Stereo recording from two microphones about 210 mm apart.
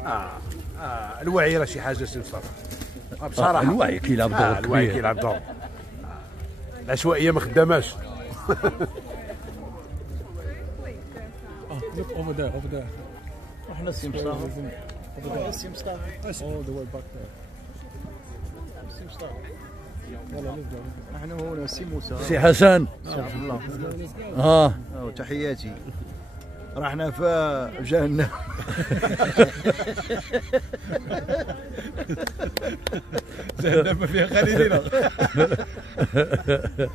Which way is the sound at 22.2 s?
5° right (ahead or behind).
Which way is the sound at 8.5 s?
20° right (ahead or behind).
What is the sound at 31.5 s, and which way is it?
Speech, 65° right (ahead or behind).